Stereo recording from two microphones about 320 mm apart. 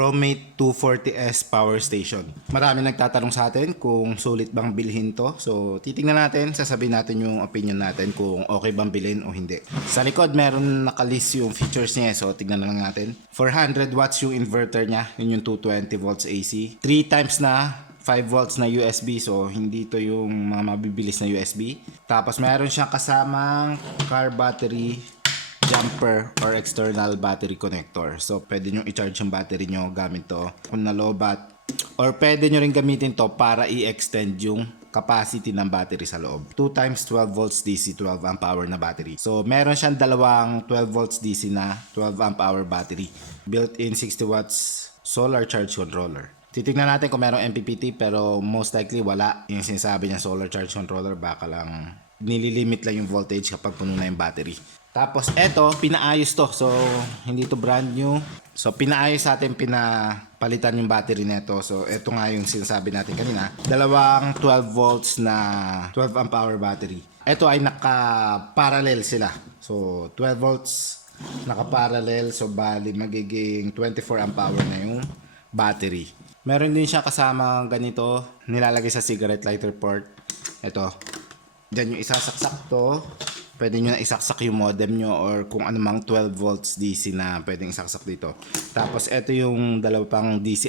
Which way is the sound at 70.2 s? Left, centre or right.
Right.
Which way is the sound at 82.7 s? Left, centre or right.
Right.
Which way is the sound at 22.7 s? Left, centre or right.
Right.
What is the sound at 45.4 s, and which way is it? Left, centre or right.
Speech, right.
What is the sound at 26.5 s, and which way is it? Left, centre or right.
Speech, centre.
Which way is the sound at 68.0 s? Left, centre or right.
Right.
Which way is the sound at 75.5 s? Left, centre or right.
Right.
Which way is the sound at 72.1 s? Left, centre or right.
Right.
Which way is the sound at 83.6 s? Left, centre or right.
Right.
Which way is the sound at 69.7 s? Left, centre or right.
Right.